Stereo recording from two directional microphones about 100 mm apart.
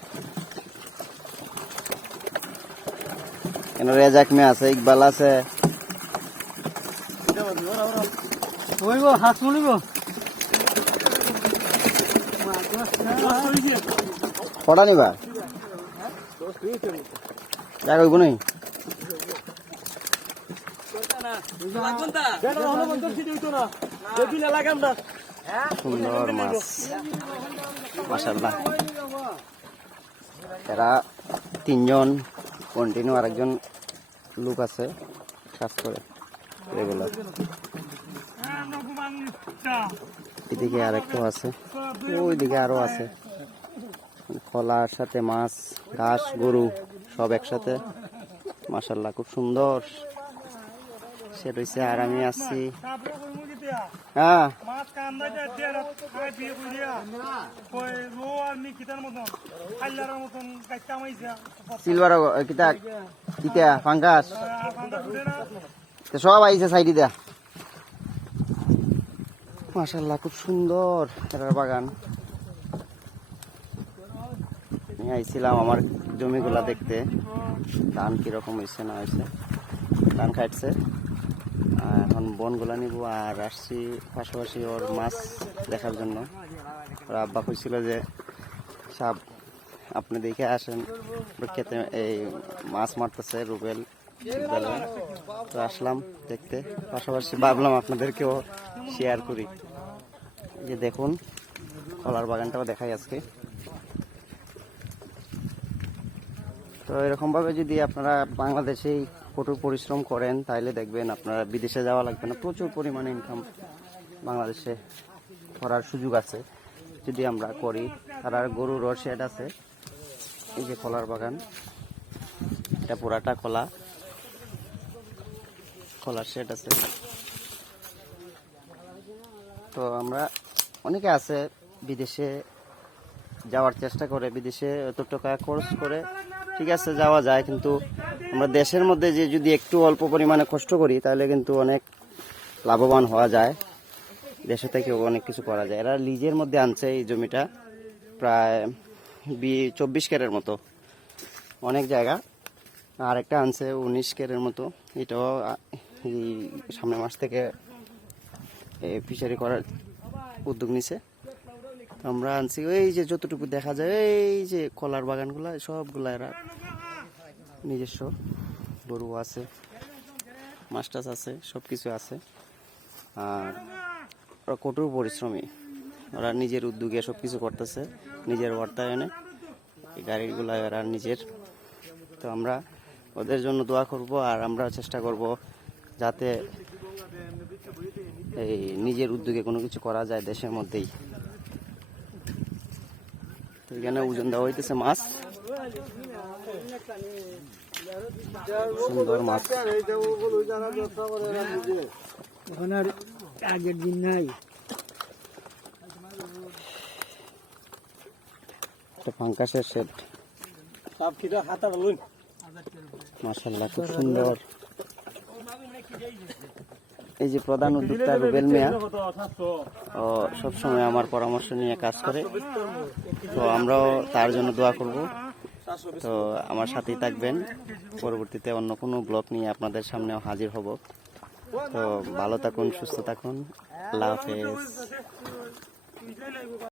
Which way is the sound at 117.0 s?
Centre (ahead or behind).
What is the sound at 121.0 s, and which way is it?
Speech, 10° right (ahead or behind).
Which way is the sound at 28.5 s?
15° right (ahead or behind).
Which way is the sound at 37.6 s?
20° right (ahead or behind).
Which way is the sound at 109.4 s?
5° right (ahead or behind).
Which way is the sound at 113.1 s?
20° right (ahead or behind).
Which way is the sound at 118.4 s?
5° right (ahead or behind).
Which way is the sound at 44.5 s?
25° right (ahead or behind).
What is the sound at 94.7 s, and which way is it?
Speech, centre (ahead or behind).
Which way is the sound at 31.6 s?
5° right (ahead or behind).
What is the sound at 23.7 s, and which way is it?
Speech, centre (ahead or behind).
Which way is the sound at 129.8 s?
15° right (ahead or behind).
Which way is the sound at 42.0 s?
35° right (ahead or behind).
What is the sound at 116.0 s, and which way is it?
Speech, 15° right (ahead or behind).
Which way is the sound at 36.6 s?
20° right (ahead or behind).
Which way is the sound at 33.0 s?
Centre (ahead or behind).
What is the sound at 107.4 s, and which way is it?
Speech, 10° left (ahead or behind).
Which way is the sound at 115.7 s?
35° right (ahead or behind).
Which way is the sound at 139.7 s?
10° right (ahead or behind).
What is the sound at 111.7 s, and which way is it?
Speech, 15° left (ahead or behind).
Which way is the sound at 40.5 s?
35° right (ahead or behind).